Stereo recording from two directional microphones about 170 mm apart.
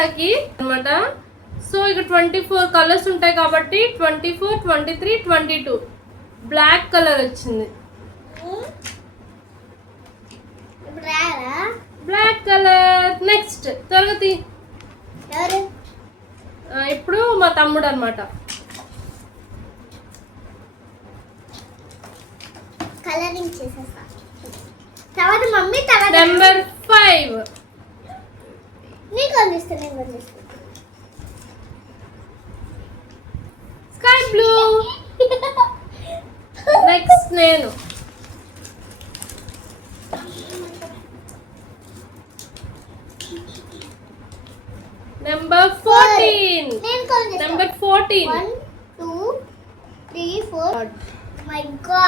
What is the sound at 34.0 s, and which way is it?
A child's voice, 20° right (ahead or behind).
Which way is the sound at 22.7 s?
Centre (ahead or behind).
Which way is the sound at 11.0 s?
Centre (ahead or behind).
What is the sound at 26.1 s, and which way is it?
Speech, 20° right (ahead or behind).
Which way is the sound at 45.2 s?
20° right (ahead or behind).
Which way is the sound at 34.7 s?
Centre (ahead or behind).